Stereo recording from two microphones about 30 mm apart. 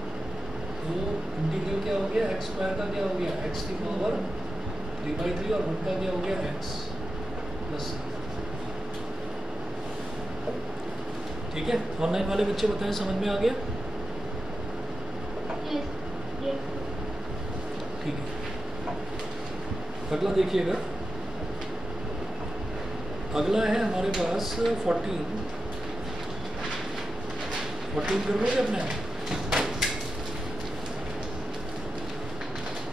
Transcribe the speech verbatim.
तो इंटीग्रल क्या हो गया, एक्स स्क्वायर का क्या हो गया, एक्स की पावर थ्री बाई थ्री और वन का क्या हो गया, एक्स प्लस। ठीक है, ऑनलाइन वाले बच्चे बताएं समझ में आ गया? ठीक है, अगला देखिएगा। अगला है हमारे पास फोर्टीन। फोर्टीन कर लोगे अपने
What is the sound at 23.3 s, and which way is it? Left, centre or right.
Speech, centre.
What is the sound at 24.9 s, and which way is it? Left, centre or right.
Speech, right.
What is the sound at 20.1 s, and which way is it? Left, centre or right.
Speech, centre.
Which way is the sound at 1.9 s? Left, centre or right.
Centre.